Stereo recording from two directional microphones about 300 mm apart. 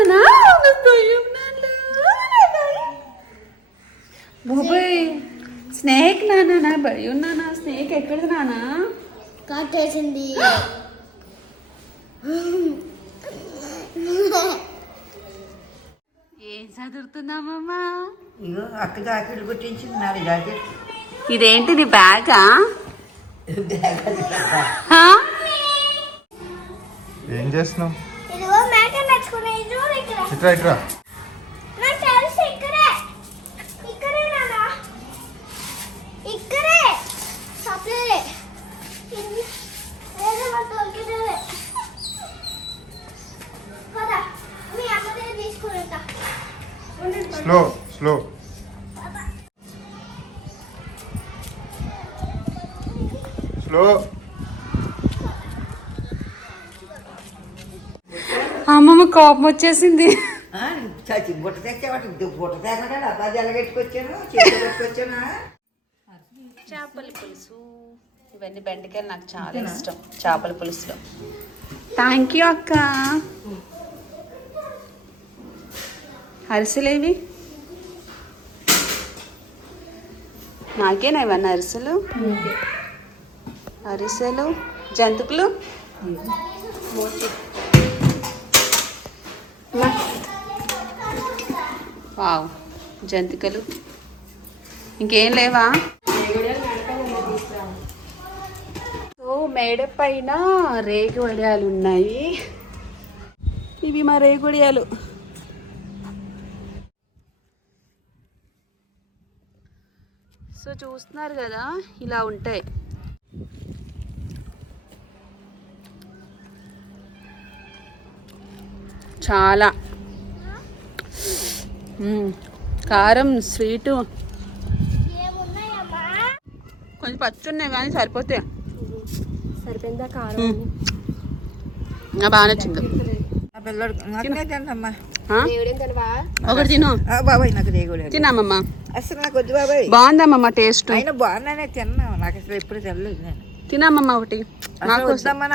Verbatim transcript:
snake నానా నా బడి ఉన్నానా స్నేక్ ఎక్కడిది నానా కాటేసింది ఏం చదువుతున్నామమ్మా ఇగో అక్క జాకెట్ కుట్టించింది నా జాకెట్ ఇదేంటిది బ్యాగా ఏం చేస్తున్నావు ఇదిగో మేక నచ్చుకునే ఇదిగో ఇక్కడ ఇట్రా ఇట్రా నా తెలుసు ఇక్కడే ఇక్కడే నానా ఇక్కడే సప్లే ఏదో మతోకిదే పద మీ అమ్మదే తీసుకునేట స్లో స్లో స్లో అమ్మమ్మ కోపం వచ్చేసింది చచ్చి బుట్ట తెచ్చావాటి బుట్ట తేకుండా డబ్బా జల్లగెట్టుకొచ్చాను చేతి పెట్టుకొచ్చానా చేపల పులుసు ఇవన్నీ బెండకాయలు నాకు చాలా ఇష్టం చేపల పులుసులో థ్యాంక్ యూ అక్క అరిసెలేవి నాకేనా ఇవన్నీ అరిసెలు అరిసెలు జంతుకులు వావ్ జంతికలు ఇంకేం లేవా సో మేడ పైన రేగి వడియాలు ఉన్నాయి ఇవి మా రేగి వడియాలు సో చూస్తున్నారు కదా ఇలా ఉంటాయి చాలా కారం స్వీటు కొంచెం పచ్చి ఉన్నాయి కానీ సరిపోతాయి సరిపోయిందా కారం బాగా నచ్చింది ఒకటి తిను బాబాయ్ నాకు తిన్నామమ్మా అసలు నాకు వద్దు బాబాయ్ బాగుందమ్మా టేస్ట్ అయినా బాగుందనే తిన్నా నాకు అసలు ఎప్పుడు తినలేదు నేను తిన్నామమ్మా ఒకటి నాకు వస్తామా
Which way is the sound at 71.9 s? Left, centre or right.
Centre.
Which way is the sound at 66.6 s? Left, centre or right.
Centre.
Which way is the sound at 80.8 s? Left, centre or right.
Centre.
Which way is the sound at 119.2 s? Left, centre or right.
Centre.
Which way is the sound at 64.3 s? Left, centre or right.
Centre.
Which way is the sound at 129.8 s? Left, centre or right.
Centre.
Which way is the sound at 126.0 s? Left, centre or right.
Centre.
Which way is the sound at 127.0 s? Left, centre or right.
Centre.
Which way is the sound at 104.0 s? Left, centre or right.
Centre.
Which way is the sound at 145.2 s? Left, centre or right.
Centre.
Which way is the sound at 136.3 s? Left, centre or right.
Centre.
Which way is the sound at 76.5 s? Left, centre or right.
Centre.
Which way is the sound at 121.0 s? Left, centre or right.
Centre.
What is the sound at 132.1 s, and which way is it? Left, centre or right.
Speech, centre.